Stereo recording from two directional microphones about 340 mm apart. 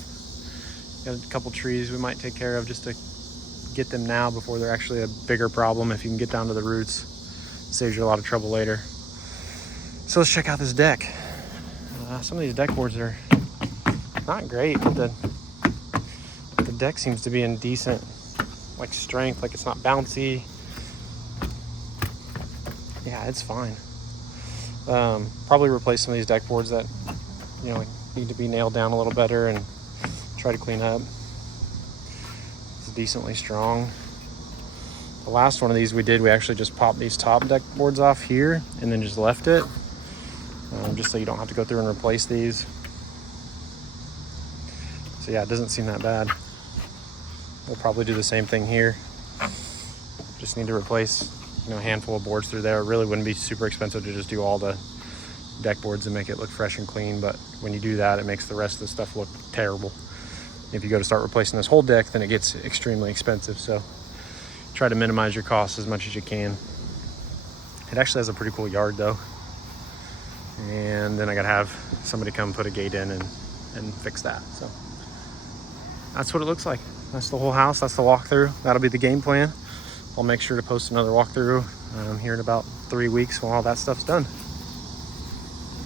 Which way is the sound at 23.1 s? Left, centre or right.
Centre.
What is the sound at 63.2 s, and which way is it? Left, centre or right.
Speech, centre.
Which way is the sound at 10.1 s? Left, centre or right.
Centre.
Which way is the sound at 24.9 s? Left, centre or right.
Centre.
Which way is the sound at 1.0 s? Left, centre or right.
Centre.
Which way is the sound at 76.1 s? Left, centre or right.
Centre.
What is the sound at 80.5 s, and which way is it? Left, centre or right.
Speech, centre.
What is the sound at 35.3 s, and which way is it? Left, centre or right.
Speech, centre.